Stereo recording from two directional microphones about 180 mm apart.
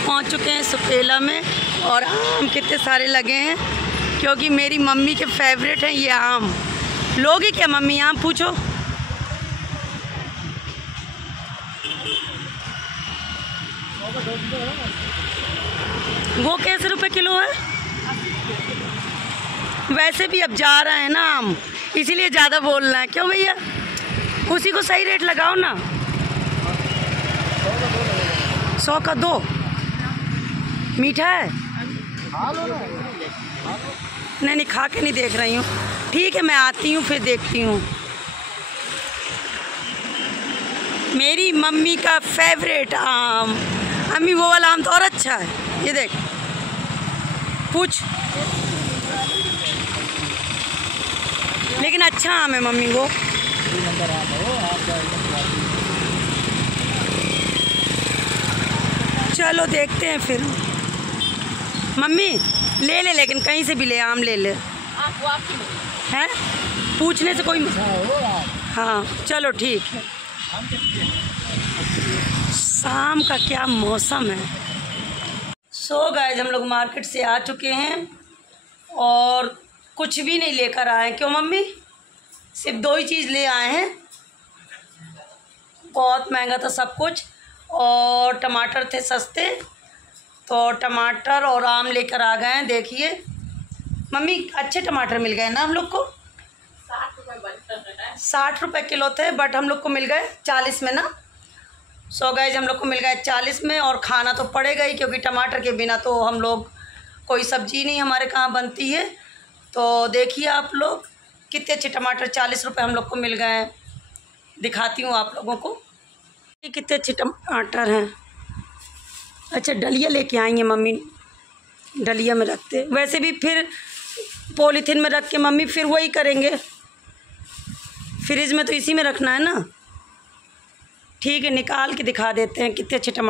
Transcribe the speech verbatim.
पहुंच चुके हैं सुपेला में और आम कितने सारे लगे हैं क्योंकि मेरी मम्मी के फेवरेट हैं ये आम। लोगी क्या मम्मी आम? पूछो। वो कैसे रुपए किलो है? वैसे भी अब जा रहा है ना आम, इसीलिए ज़्यादा बोलना है। क्यों भैया? उसी को सही रेट लगाओ ना। सौ का दो। मीठा है? नहीं नहीं खा के नहीं देख रही हूँ। ठीक है मैं आती हूँ फिर देखती हूँ। मेरी मम्मी का फेवरेट आम। अम्मी वो वाला आम तो और अच्छा है, ये देख। पूछ। लेकिन अच्छा आम है मम्मी वो। चलो देखते हैं फिर। मम्मी ले ले, लेकिन कहीं से भी ले आम ले ले। हैं? पूछने से कोई। हाँ चलो ठीक है। शाम का क्या मौसम है। सो गाइस हम लोग मार्केट से आ चुके हैं और कुछ भी नहीं लेकर आए हैं। क्यों मम्मी? सिर्फ दो ही चीज़ ले आए हैं। बहुत महंगा था सब कुछ और टमाटर थे सस्ते, तो टमाटर और आम लेकर आ गए हैं। देखिए मम्मी अच्छे टमाटर मिल गए ना हम लोग को। साठ रुपये साठ रुपये किलो थे बट हम लोग को मिल गए चालीस में ना। सो गाइस हम लोग को मिल गए चालीस में और खाना तो पड़ेगा ही क्योंकि टमाटर के बिना तो हम लोग कोई सब्जी नहीं हमारे कहाँ बनती है। तो देखिए आप लोग कितने अच्छे टमाटर चालीस रुपये हम लोग को मिल गए हैं। दिखाती हूँ आप लोगों को ये कितने अच्छे टमाटर हैं। अच्छा डलिया लेके आएंगे मम्मी, डलिया में रखते। वैसे भी फिर पॉलीथीन में रख के मम्मी फिर वही करेंगे, फ्रिज में तो इसी में रखना है ना। ठीक है निकाल के दिखा देते हैं कितने अच्छे टमाटर।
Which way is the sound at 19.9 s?
15° right (ahead or behind).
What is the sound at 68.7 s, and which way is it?
Speech, centre (ahead or behind).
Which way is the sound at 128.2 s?
10° right (ahead or behind).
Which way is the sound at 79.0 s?
Centre (ahead or behind).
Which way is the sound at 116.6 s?
5° right (ahead or behind).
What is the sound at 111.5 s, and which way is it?
Speech, centre (ahead or behind).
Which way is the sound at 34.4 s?
10° right (ahead or behind).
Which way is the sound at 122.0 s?
15° right (ahead or behind).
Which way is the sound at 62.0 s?
5° right (ahead or behind).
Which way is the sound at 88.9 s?
5° right (ahead or behind).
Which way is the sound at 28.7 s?
15° right (ahead or behind).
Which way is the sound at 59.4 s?
5° left (ahead or behind).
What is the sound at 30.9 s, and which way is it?
Speech, 15° right (ahead or behind).